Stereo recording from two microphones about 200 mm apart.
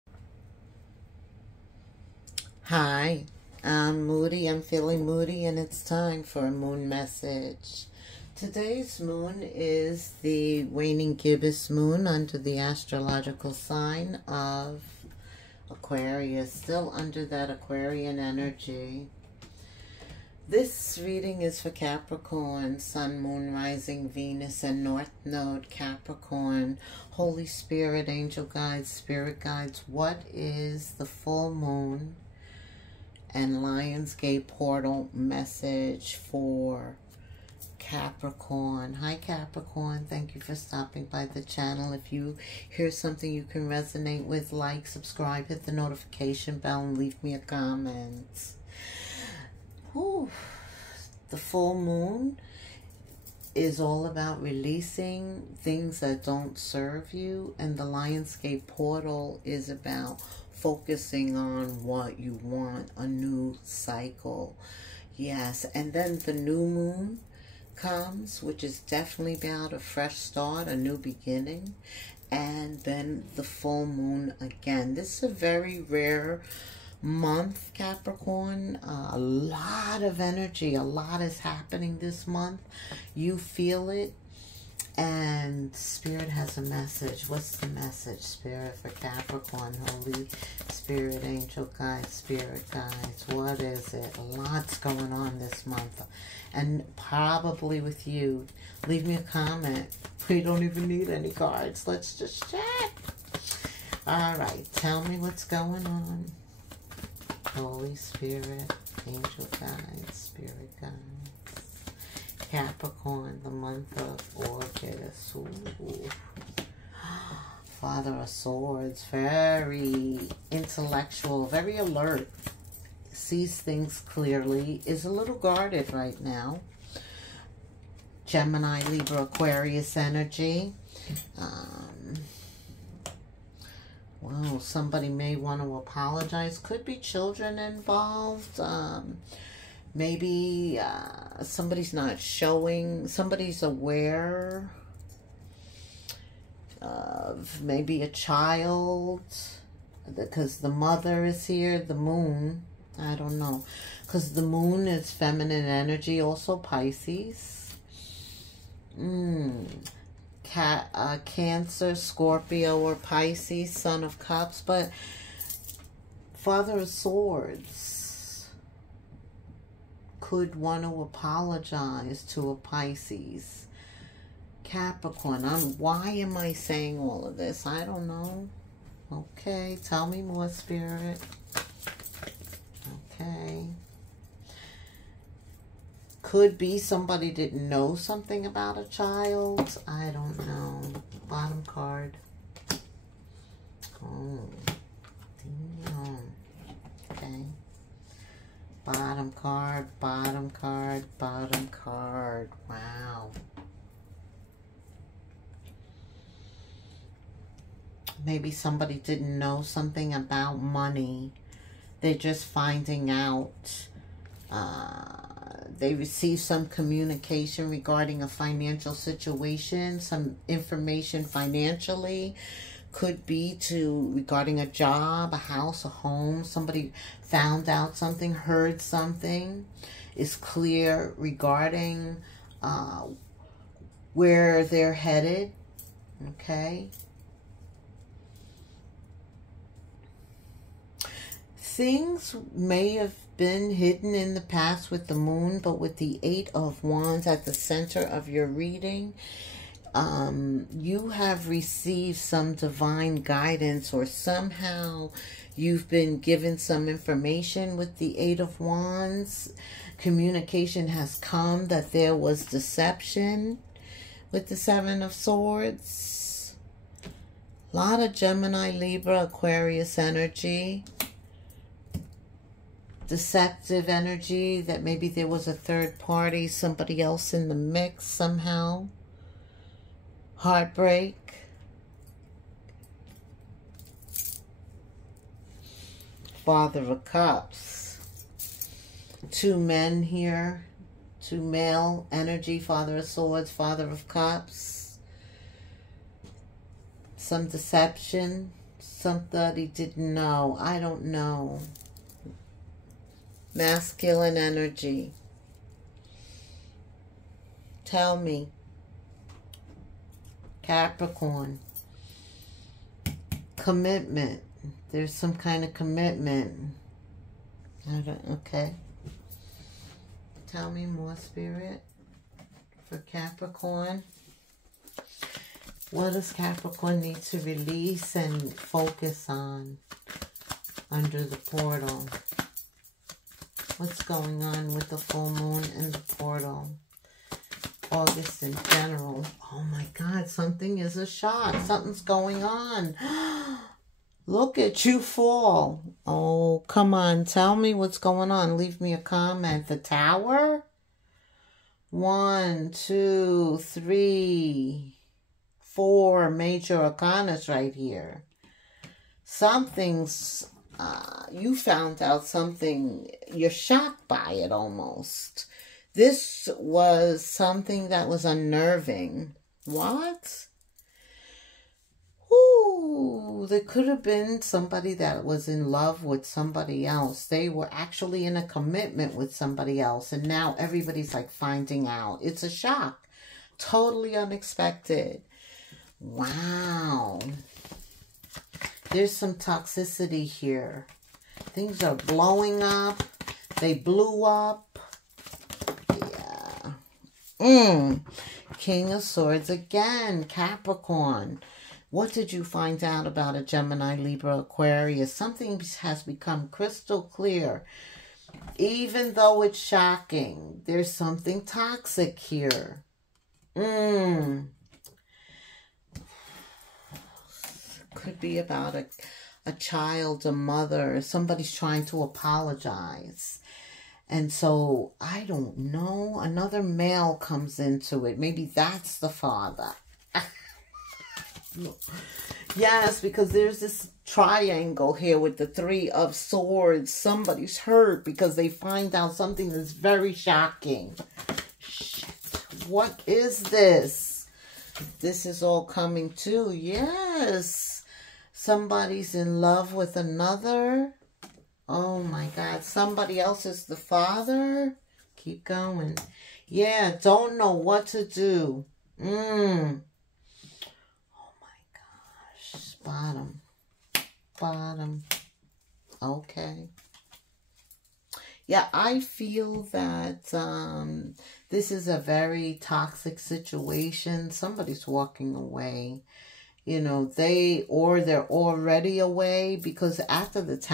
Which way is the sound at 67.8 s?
40° left (ahead or behind).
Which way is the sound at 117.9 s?
45° left (ahead or behind).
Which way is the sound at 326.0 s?
35° left (ahead or behind).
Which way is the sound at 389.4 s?
45° left (ahead or behind).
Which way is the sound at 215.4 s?
40° left (ahead or behind).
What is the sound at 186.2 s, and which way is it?
Speech, 40° left (ahead or behind).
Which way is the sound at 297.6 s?
45° left (ahead or behind).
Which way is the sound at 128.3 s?
40° left (ahead or behind).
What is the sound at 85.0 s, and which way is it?
Speech, 45° left (ahead or behind).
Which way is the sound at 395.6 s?
40° left (ahead or behind).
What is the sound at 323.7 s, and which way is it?
Speech, 55° left (ahead or behind).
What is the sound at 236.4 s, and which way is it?
Speech, 45° left (ahead or behind).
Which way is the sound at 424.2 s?
35° left (ahead or behind).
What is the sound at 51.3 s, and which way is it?
Speech, 40° left (ahead or behind).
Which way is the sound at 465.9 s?
50° left (ahead or behind).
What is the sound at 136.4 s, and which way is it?
Speech, 35° left (ahead or behind).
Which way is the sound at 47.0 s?
50° left (ahead or behind).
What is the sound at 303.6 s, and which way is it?
Speech, 45° left (ahead or behind).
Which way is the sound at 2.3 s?
5° left (ahead or behind).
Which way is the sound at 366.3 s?
40° left (ahead or behind).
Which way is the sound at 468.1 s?
50° left (ahead or behind).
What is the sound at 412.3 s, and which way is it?
Speech, 55° left (ahead or behind).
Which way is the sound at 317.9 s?
45° left (ahead or behind).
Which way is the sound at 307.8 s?
45° left (ahead or behind).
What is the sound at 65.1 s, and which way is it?
Speech, 40° left (ahead or behind).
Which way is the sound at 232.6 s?
45° left (ahead or behind).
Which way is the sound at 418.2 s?
50° left (ahead or behind).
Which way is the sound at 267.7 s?
30° left (ahead or behind).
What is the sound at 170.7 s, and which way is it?
Speech, 40° left (ahead or behind).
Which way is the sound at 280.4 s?
30° left (ahead or behind).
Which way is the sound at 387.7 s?
40° left (ahead or behind).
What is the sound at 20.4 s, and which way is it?
A woman's voice, 50° left (ahead or behind).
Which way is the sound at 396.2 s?
45° left (ahead or behind).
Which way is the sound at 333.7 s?
20° left (ahead or behind).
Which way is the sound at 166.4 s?
35° left (ahead or behind).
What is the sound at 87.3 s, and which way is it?
Speech, 35° left (ahead or behind).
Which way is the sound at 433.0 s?
35° left (ahead or behind).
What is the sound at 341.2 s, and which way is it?
Speech, 35° left (ahead or behind).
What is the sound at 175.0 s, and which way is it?
Speech, 45° left (ahead or behind).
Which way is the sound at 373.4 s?
40° left (ahead or behind).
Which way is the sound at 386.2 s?
50° left (ahead or behind).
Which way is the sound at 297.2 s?
45° left (ahead or behind).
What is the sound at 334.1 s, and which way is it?
Speech, 35° left (ahead or behind).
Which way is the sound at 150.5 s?
40° left (ahead or behind).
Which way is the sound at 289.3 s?
45° left (ahead or behind).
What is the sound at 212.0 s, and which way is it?
Speech, 35° left (ahead or behind).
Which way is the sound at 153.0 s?
40° left (ahead or behind).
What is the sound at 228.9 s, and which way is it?
Speech, 45° left (ahead or behind).